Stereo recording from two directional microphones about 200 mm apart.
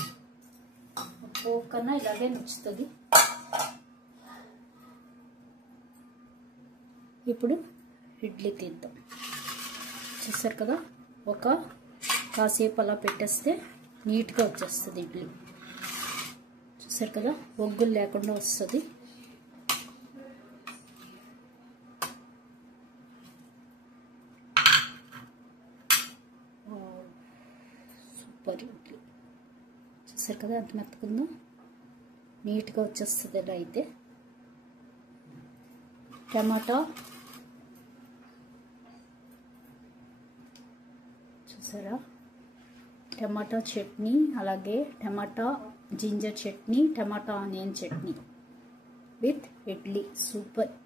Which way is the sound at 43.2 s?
5° left (ahead or behind).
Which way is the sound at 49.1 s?
10° left (ahead or behind).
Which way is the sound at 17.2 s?
35° right (ahead or behind).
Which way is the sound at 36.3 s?
20° right (ahead or behind).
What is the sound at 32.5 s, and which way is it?
A woman's voice, 40° right (ahead or behind).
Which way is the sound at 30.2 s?
40° right (ahead or behind).